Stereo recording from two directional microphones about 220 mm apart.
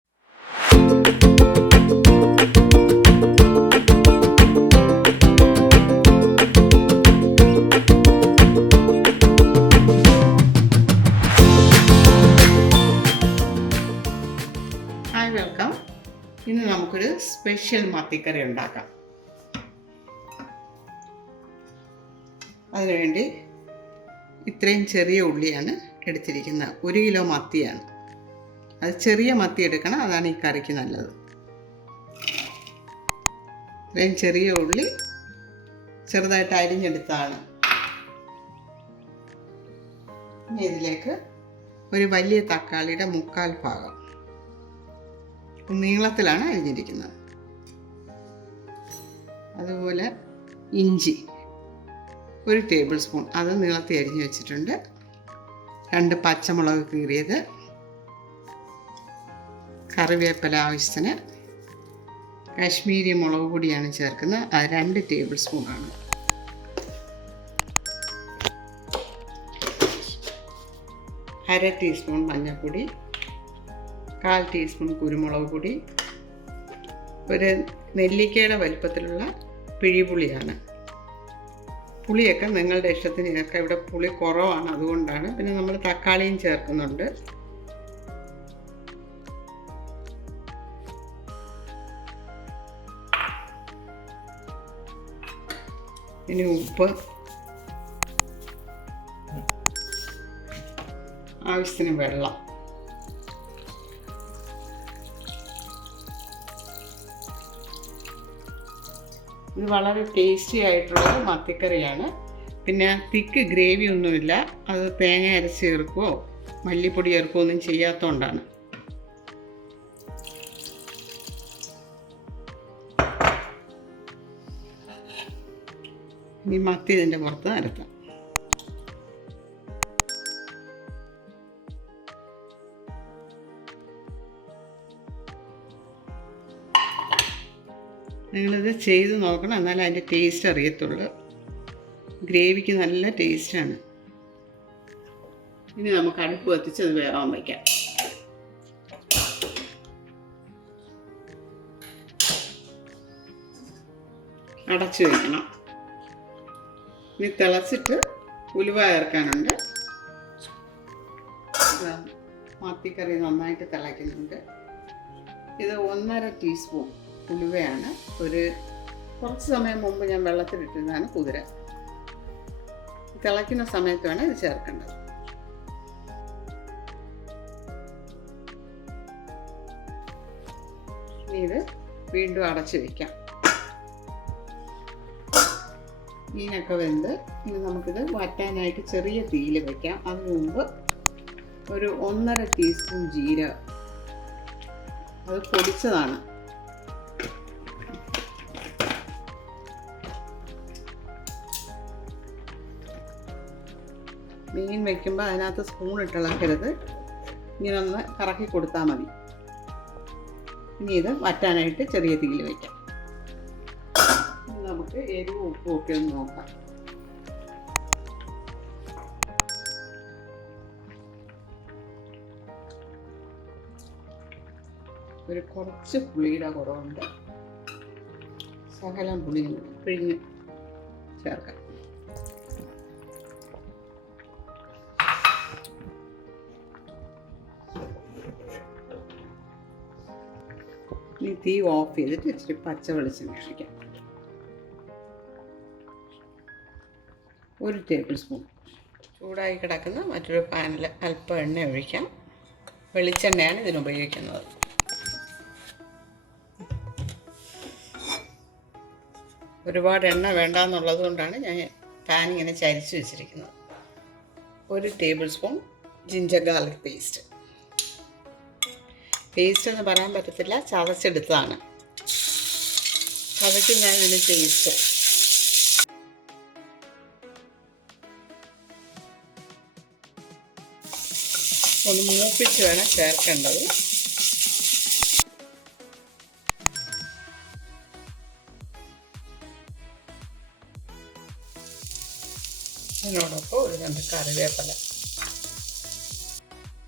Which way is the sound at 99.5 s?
Centre (ahead or behind).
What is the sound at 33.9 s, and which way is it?
Speech, 40° right (ahead or behind).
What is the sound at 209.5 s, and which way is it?
Music, centre (ahead or behind).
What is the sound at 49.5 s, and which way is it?
Speech, 40° right (ahead or behind).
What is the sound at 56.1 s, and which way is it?
Speech, 40° right (ahead or behind).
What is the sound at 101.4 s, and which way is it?
Speech, 30° right (ahead or behind).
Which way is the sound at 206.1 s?
15° right (ahead or behind).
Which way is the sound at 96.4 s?
40° right (ahead or behind).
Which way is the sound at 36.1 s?
35° right (ahead or behind).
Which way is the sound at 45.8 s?
40° right (ahead or behind).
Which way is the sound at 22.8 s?
35° right (ahead or behind).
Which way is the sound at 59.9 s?
40° right (ahead or behind).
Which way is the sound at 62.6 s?
40° right (ahead or behind).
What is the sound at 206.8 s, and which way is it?
Music, centre (ahead or behind).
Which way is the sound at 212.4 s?
Centre (ahead or behind).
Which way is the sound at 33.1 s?
Centre (ahead or behind).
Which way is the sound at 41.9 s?
40° right (ahead or behind).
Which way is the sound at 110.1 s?
25° right (ahead or behind).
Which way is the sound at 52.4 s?
40° right (ahead or behind).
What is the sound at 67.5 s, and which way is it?
Music, centre (ahead or behind).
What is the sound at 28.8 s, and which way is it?
Speech, 40° right (ahead or behind).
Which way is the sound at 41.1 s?
30° right (ahead or behind).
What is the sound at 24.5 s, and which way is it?
Speech, 40° right (ahead or behind).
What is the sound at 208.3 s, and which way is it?
Speech, centre (ahead or behind).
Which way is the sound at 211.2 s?
25° right (ahead or behind).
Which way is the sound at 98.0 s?
Centre (ahead or behind).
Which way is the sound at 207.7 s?
15° right (ahead or behind).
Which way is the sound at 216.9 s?
Centre (ahead or behind).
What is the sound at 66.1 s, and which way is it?
Music, centre (ahead or behind).